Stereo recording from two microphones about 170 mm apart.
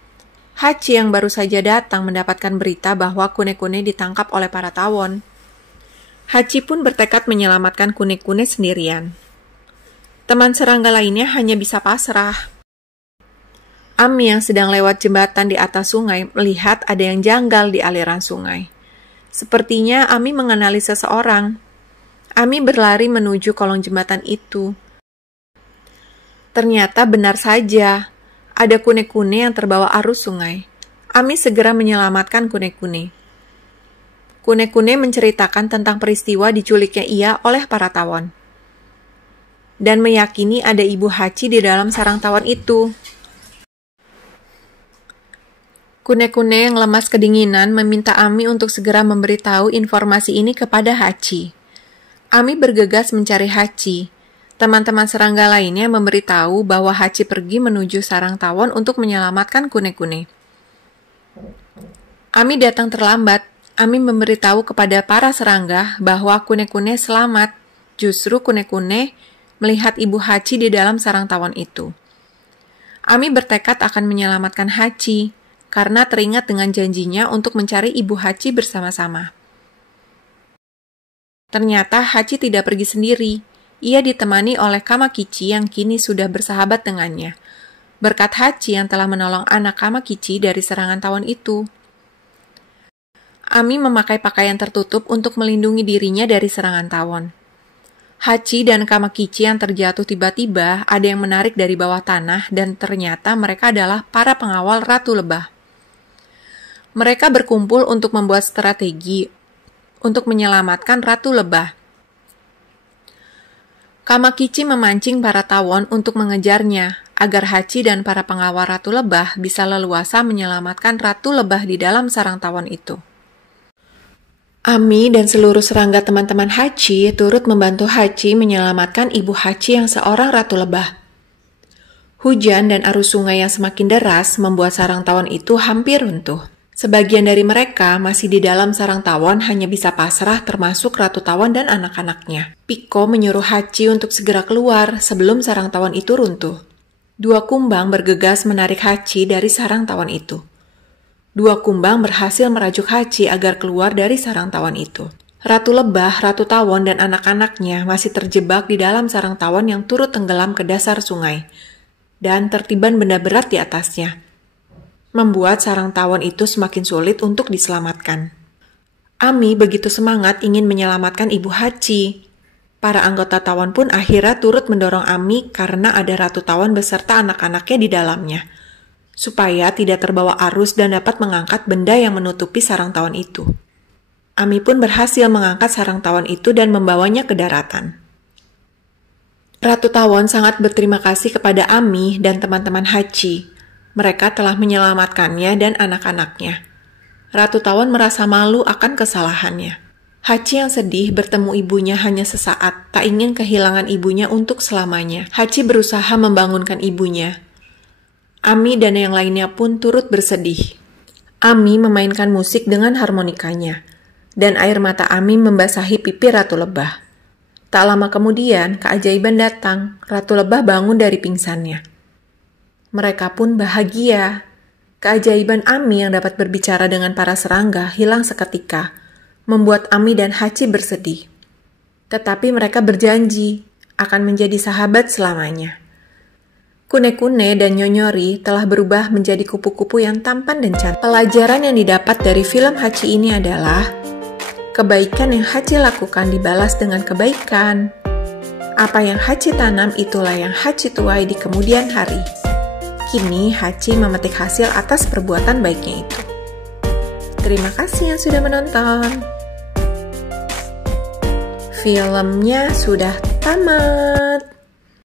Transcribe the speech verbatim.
Hachi yang baru saja datang mendapatkan berita bahwa Kune-kune ditangkap oleh para tawon. Hachi pun bertekad menyelamatkan Kune-kune sendirian. Teman serangga lainnya hanya bisa pasrah. Ami yang sedang lewat jembatan di atas sungai melihat ada yang janggal di aliran sungai. Sepertinya Ami mengenali seseorang. Ami berlari menuju kolong jembatan itu. Ternyata benar saja, ada Kune-kune yang terbawa arus sungai. Ami segera menyelamatkan Kune-kune. Kune-kune menceritakan tentang peristiwa diculiknya ia oleh para tawon. Dan meyakini ada Ibu Hachi di dalam sarang tawon itu. Kune-kune yang lemas kedinginan meminta Ami untuk segera memberitahu informasi ini kepada Hachi. Ami bergegas mencari Hachi. Teman-teman serangga lainnya memberitahu bahwa Hachi pergi menuju sarang tawon untuk menyelamatkan Kune-kune. Ami datang terlambat. Ami memberitahu kepada para serangga bahwa Kune-kune selamat. Justru Kune-kune melihat Ibu Hachi di dalam sarang tawon itu. Ami bertekad akan menyelamatkan Hachi, karena teringat dengan janjinya untuk mencari Ibu Hachi bersama-sama. Ternyata Hachi tidak pergi sendiri. Ia ditemani oleh Kamakichi yang kini sudah bersahabat dengannya. Berkat Hachi yang telah menolong anak Kamakichi dari serangan tawon itu. Ami memakai pakaian tertutup untuk melindungi dirinya dari serangan tawon. Hachi dan Kamakichi yang terjatuh tiba-tiba ada yang menarik dari bawah tanah dan ternyata mereka adalah para pengawal Ratu Lebah. Mereka berkumpul untuk membuat strategi untuk menyelamatkan Ratu Lebah. Kamakichi memancing para tawon untuk mengejarnya, agar Hachi dan para pengawal Ratu Lebah bisa leluasa menyelamatkan Ratu Lebah di dalam sarang tawon itu. Ami dan seluruh serangga teman-teman Hachi turut membantu Hachi menyelamatkan Ibu Hachi yang seorang Ratu Lebah. Hujan dan arus sungai yang semakin deras membuat sarang tawon itu hampir runtuh. Sebagian dari mereka masih di dalam sarang tawon hanya bisa pasrah termasuk Ratu Tawon dan anak-anaknya. Piko menyuruh Hachi untuk segera keluar sebelum sarang tawon itu runtuh. Dua kumbang bergegas menarik Hachi dari sarang tawon itu. Dua kumbang berhasil merajuk Hachi agar keluar dari sarang tawon itu. Ratu Lebah, Ratu Tawon, dan anak-anaknya masih terjebak di dalam sarang tawon yang turut tenggelam ke dasar sungai. Dan tertiban benda berat di atasnya. Membuat sarang tawon itu semakin sulit untuk diselamatkan. Ami begitu semangat ingin menyelamatkan Ibu Hachi. Para anggota tawon pun akhirnya turut mendorong Ami karena ada Ratu Tawon beserta anak-anaknya di dalamnya, supaya tidak terbawa arus dan dapat mengangkat benda yang menutupi sarang tawon itu. Ami pun berhasil mengangkat sarang tawon itu dan membawanya ke daratan. Ratu Tawon sangat berterima kasih kepada Ami dan teman-teman Hachi. Mereka telah menyelamatkannya dan anak-anaknya. Ratu Tawon merasa malu akan kesalahannya. Hachi yang sedih bertemu ibunya hanya sesaat, tak ingin kehilangan ibunya untuk selamanya. Hachi berusaha membangunkan ibunya. Ami dan yang lainnya pun turut bersedih. Ami memainkan musik dengan harmonikanya, dan air mata Ami membasahi pipi Ratu Lebah. Tak lama kemudian, keajaiban datang. Ratu Lebah bangun dari pingsannya. Mereka pun bahagia. Keajaiban Ami yang dapat berbicara dengan para serangga hilang seketika, membuat Ami dan Hachi bersedih. Tetapi mereka berjanji akan menjadi sahabat selamanya. Kune-kune dan Nyonyori telah berubah menjadi kupu-kupu yang tampan dan cantik. Pelajaran yang didapat dari film Hachi ini adalah, kebaikan yang Hachi lakukan dibalas dengan kebaikan. Apa yang Hachi tanam itulah yang Hachi tuai di kemudian hari. Kini Hachi memetik hasil atas perbuatan baiknya itu. Terima kasih yang sudah menonton. Filmnya sudah tamat.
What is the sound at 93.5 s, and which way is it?
A woman's voice, 30° left (ahead or behind).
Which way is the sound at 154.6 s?
30° left (ahead or behind).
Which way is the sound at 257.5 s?
20° left (ahead or behind).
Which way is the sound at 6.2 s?
35° left (ahead or behind).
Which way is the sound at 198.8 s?
40° left (ahead or behind).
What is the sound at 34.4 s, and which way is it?
A woman's voice, 15° left (ahead or behind).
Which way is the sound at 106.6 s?
25° left (ahead or behind).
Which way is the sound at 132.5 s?
40° left (ahead or behind).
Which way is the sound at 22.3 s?
20° left (ahead or behind).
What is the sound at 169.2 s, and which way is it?
Speech, 40° left (ahead or behind).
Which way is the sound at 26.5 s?
20° left (ahead or behind).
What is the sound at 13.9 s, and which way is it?
Speech, 15° left (ahead or behind).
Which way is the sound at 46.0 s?
30° left (ahead or behind).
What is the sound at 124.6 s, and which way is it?
Speech, 40° left (ahead or behind).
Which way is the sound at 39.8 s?
15° left (ahead or behind).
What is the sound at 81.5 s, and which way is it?
Speech, 30° left (ahead or behind).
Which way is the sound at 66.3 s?
30° left (ahead or behind).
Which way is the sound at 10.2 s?
30° left (ahead or behind).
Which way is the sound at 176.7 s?
40° left (ahead or behind).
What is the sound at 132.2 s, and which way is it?
Speech, 30° left (ahead or behind).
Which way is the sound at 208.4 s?
40° left (ahead or behind).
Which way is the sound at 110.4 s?
30° left (ahead or behind).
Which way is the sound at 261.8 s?
20° left (ahead or behind).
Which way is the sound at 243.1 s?
25° left (ahead or behind).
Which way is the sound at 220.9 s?
20° left (ahead or behind).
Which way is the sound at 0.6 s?
15° left (ahead or behind).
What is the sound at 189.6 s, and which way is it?
Speech, 35° left (ahead or behind).